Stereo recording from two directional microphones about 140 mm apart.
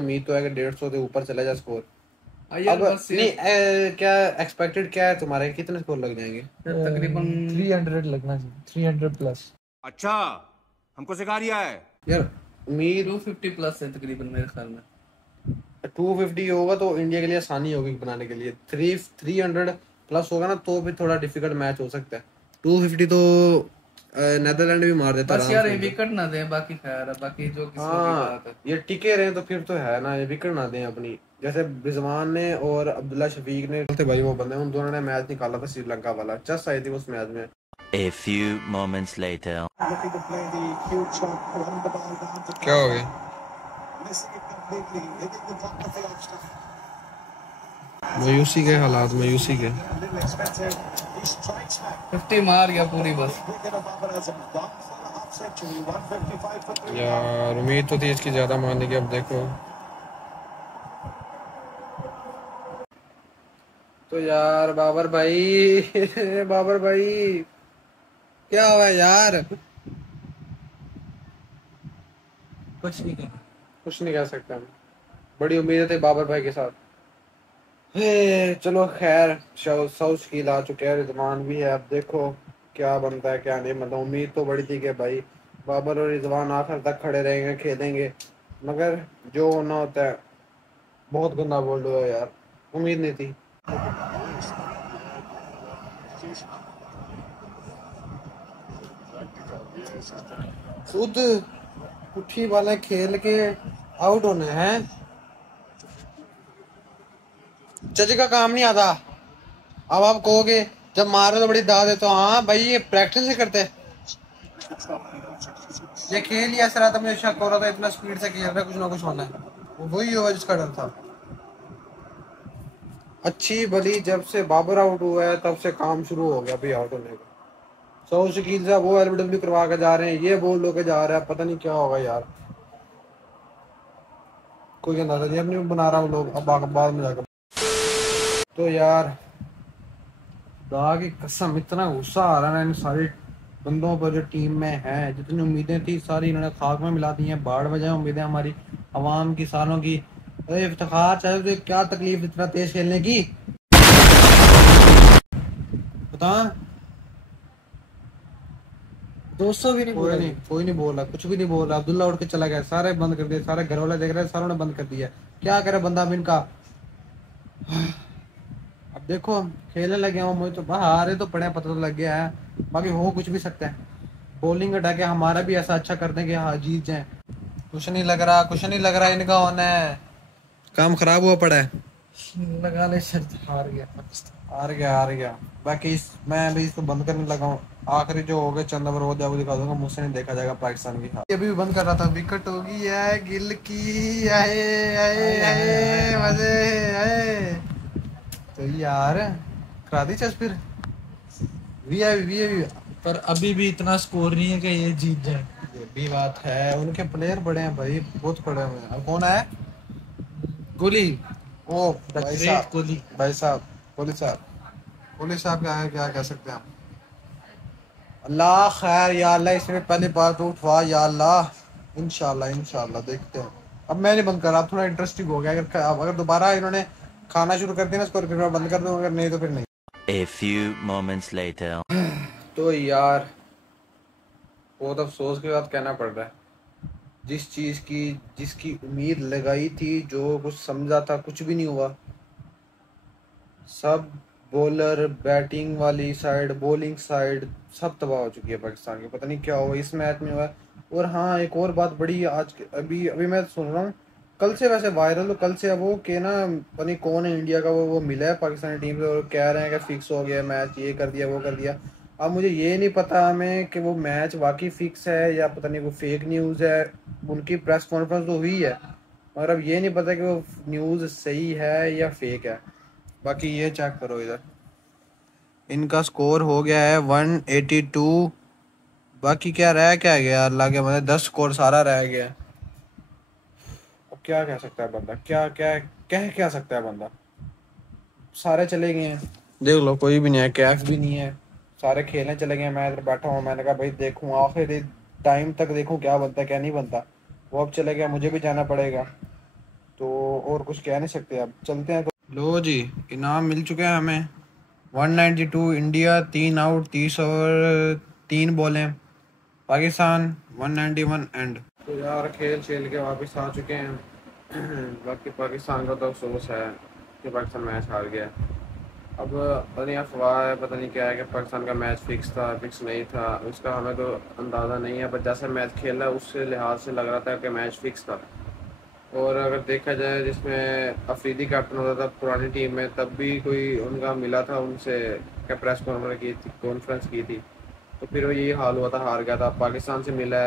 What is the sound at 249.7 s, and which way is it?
Speech, 10° right (ahead or behind).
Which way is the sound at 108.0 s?
15° right (ahead or behind).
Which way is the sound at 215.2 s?
5° left (ahead or behind).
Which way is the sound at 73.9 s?
10° right (ahead or behind).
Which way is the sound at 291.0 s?
10° right (ahead or behind).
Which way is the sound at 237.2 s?
10° right (ahead or behind).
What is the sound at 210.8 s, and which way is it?
A man's voice, 50° right (ahead or behind).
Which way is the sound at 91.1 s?
Centre (ahead or behind).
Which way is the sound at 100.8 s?
20° right (ahead or behind).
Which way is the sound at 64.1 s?
10° right (ahead or behind).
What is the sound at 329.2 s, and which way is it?
Speech, 10° left (ahead or behind).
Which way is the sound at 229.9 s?
Centre (ahead or behind).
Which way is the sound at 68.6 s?
85° right.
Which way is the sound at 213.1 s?
15° right (ahead or behind).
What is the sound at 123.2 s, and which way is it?
A man's voice, 10° right (ahead or behind).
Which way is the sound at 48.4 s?
65° left (ahead or behind).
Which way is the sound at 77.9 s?
5° right (ahead or behind).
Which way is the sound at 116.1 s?
Centre (ahead or behind).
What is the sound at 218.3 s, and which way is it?
A man's voice, 10° right (ahead or behind).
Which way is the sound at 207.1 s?
5° right (ahead or behind).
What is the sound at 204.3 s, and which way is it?
Speech, 40° left (ahead or behind).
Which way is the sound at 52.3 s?
65° left (ahead or behind).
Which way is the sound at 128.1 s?
5° right (ahead or behind).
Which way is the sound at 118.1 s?
Centre (ahead or behind).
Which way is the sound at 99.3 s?
35° right (ahead or behind).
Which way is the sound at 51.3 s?
5° left (ahead or behind).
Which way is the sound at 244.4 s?
10° right (ahead or behind).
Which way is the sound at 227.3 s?
10° right (ahead or behind).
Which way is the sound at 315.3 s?
10° left (ahead or behind).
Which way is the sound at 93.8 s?
40° right (ahead or behind).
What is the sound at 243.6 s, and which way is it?
Speech, 10° right (ahead or behind).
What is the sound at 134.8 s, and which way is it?
Speech, 10° right (ahead or behind).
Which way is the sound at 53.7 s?
10° left (ahead or behind).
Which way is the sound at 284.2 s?
10° right (ahead or behind).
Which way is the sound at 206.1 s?
85° right.